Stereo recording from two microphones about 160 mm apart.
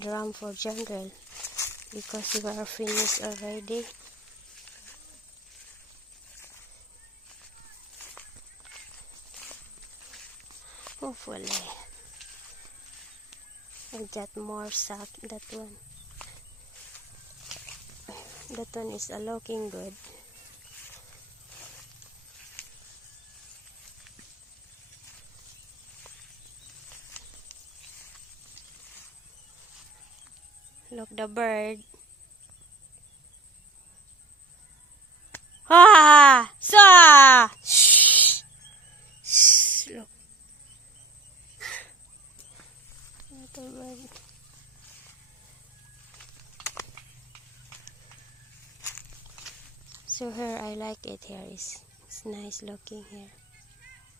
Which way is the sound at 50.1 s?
20° left (ahead or behind).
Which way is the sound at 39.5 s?
10° left (ahead or behind).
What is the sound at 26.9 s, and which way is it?
Horse, 10° left (ahead or behind).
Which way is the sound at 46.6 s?
20° left (ahead or behind).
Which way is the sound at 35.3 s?
10° left (ahead or behind).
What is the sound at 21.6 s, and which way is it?
Snake, 5° left (ahead or behind).